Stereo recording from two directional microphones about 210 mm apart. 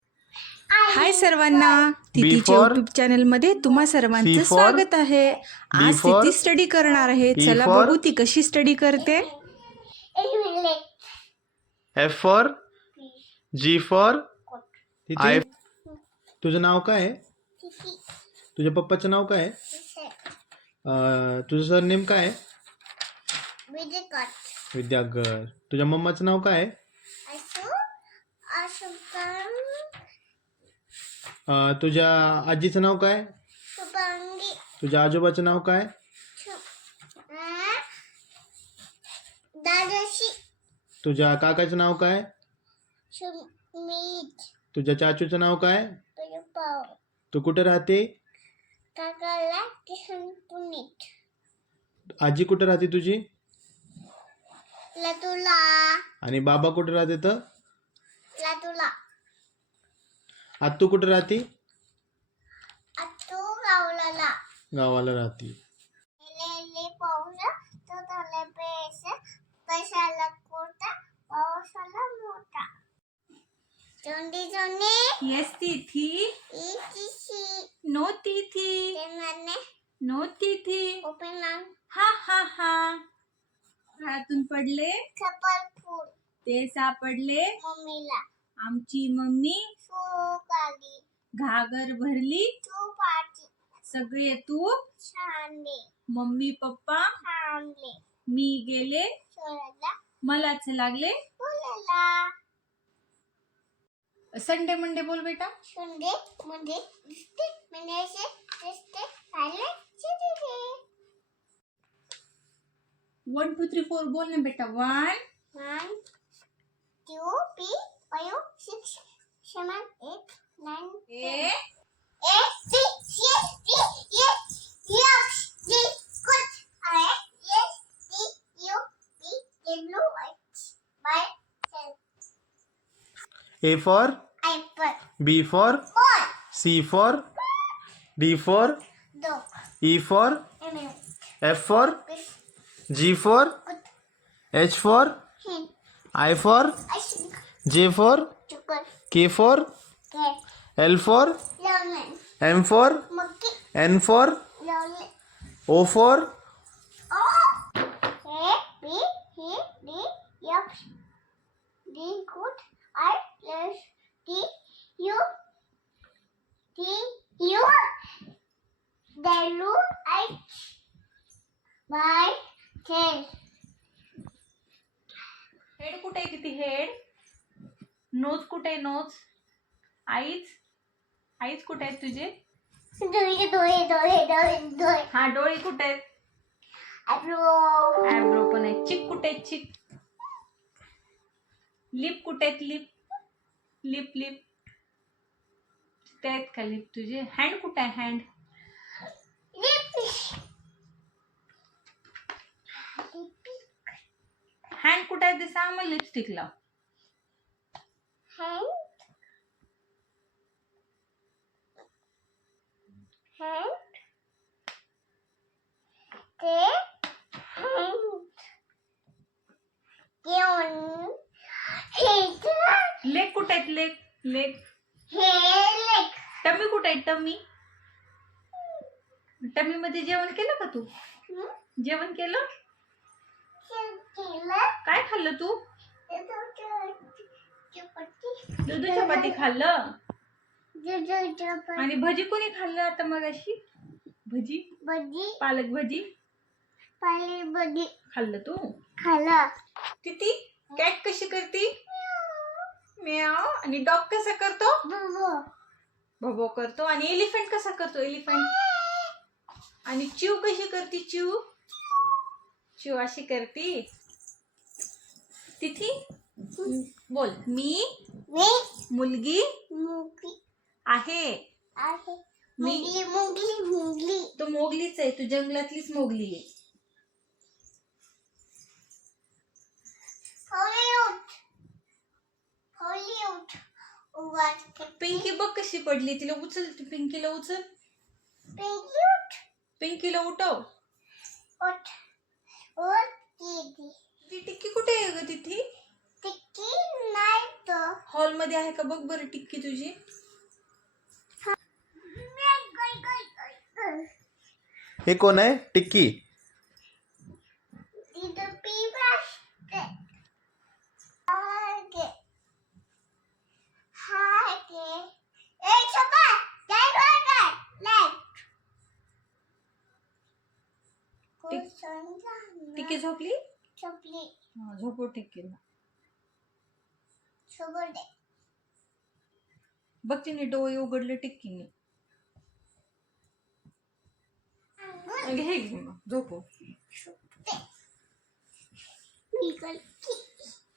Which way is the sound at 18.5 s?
30° left (ahead or behind).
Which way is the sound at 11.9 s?
5° left (ahead or behind).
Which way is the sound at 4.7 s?
45° right (ahead or behind).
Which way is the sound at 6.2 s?
40° right (ahead or behind).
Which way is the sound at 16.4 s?
30° left (ahead or behind).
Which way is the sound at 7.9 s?
45° right (ahead or behind).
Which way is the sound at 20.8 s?
30° left (ahead or behind).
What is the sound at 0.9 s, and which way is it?
A woman's voice, 45° right (ahead or behind).